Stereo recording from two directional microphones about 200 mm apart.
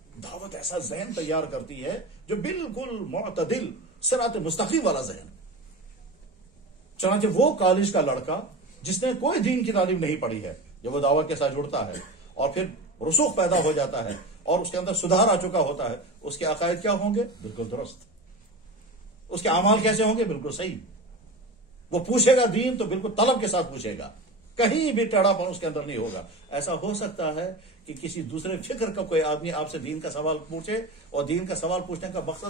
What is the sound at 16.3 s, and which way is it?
A man's voice, 30° left (ahead or behind).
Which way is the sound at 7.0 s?
30° left (ahead or behind).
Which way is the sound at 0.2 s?
25° left (ahead or behind).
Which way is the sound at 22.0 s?
30° left (ahead or behind).